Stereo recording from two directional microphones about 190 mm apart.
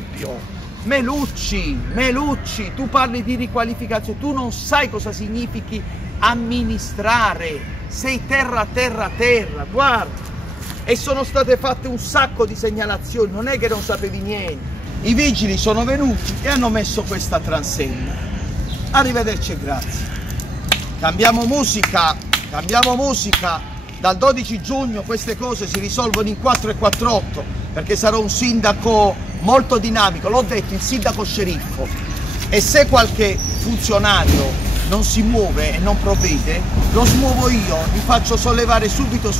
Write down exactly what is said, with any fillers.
Melucci, Melucci, tu parli di riqualificazione, tu non sai cosa significhi amministrare, sei terra, terra, terra, guarda. E sono state fatte un sacco di segnalazioni, non è che non sapevi niente. I vigili sono venuti e hanno messo questa transenne. Arrivederci e grazie. Cambiamo musica, cambiamo musica. Dal dodici giugno queste cose si risolvono in quattro e quarantotto, perché sarò un sindaco molto dinamico, l'ho detto, il sindaco sceriffo. E se qualche funzionario non si muove e non provvede, lo smuovo io, li faccio sollevare subito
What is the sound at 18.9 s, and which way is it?
A man's voice, 15° left (ahead or behind).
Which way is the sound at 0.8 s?
5° left (ahead or behind).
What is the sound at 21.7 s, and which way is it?
Speech, 5° left (ahead or behind).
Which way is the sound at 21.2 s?
15° left (ahead or behind).